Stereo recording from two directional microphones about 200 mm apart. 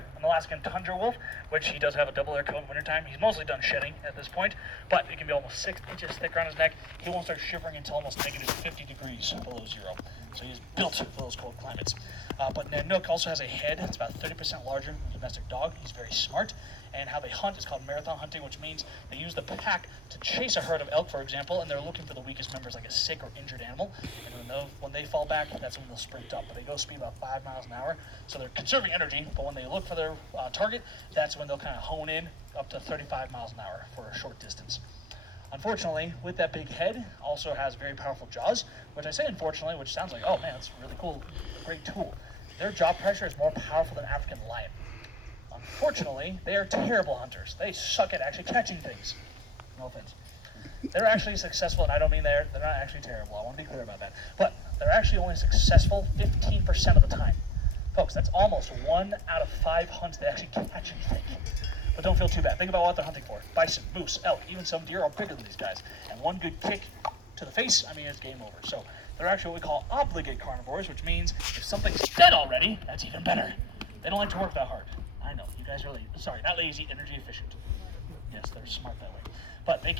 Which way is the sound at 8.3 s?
40° right (ahead or behind).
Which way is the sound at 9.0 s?
30° right (ahead or behind).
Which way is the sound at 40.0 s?
15° right (ahead or behind).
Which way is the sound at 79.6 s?
25° right (ahead or behind).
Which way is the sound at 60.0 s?
15° right (ahead or behind).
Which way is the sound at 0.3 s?
20° right (ahead or behind).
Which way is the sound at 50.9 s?
20° right (ahead or behind).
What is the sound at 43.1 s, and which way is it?
Speech, 20° right (ahead or behind).